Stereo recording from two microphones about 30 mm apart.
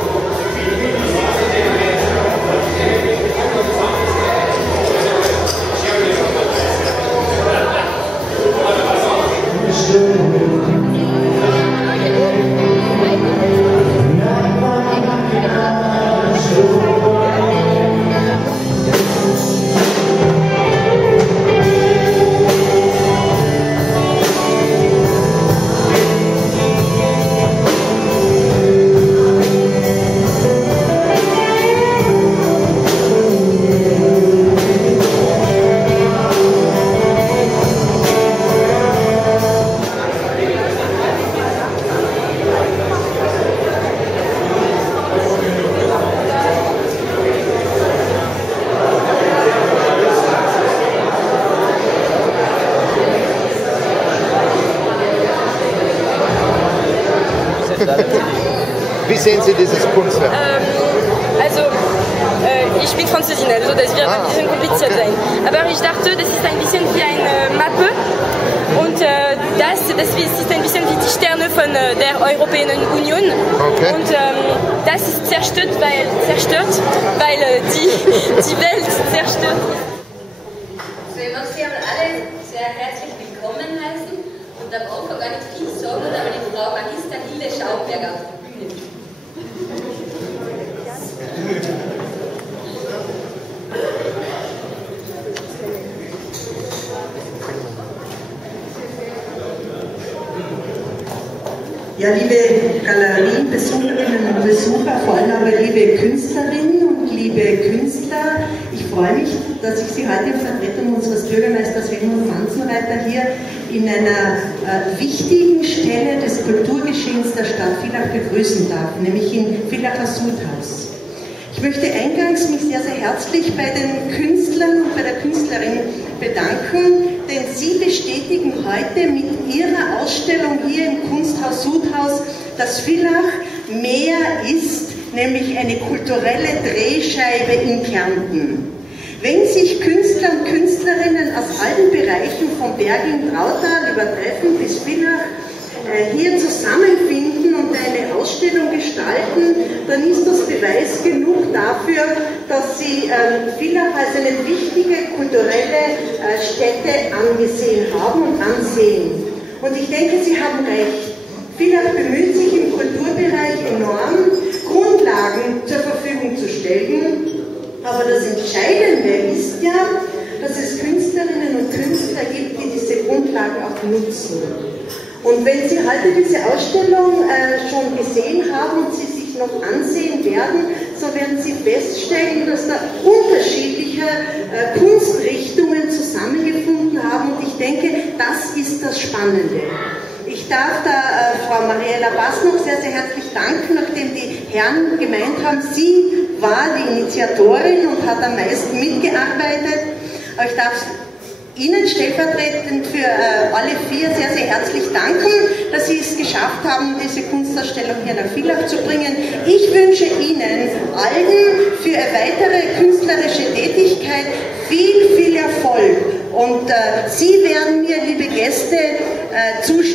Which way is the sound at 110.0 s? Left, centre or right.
Centre.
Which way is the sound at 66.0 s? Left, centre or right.
Right.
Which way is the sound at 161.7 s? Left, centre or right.
Centre.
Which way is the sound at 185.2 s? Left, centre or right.
Centre.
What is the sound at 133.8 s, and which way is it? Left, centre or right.
A woman's voice, centre.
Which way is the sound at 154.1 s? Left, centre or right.
Centre.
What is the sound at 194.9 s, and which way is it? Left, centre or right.
A woman's voice, centre.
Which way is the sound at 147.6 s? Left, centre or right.
Centre.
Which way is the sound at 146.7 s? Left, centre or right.
Centre.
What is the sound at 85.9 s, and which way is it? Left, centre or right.
Speech, centre.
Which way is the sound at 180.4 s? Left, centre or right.
Centre.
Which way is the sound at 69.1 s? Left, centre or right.
Centre.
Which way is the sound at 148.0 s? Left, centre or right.
Centre.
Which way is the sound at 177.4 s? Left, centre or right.
Centre.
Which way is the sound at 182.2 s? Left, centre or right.
Centre.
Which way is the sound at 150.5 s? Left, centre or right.
Centre.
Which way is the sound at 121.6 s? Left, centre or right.
Centre.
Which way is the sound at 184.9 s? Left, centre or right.
Centre.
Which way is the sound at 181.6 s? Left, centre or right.
Right.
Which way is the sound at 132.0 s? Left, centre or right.
Centre.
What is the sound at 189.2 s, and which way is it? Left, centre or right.
A woman's voice, centre.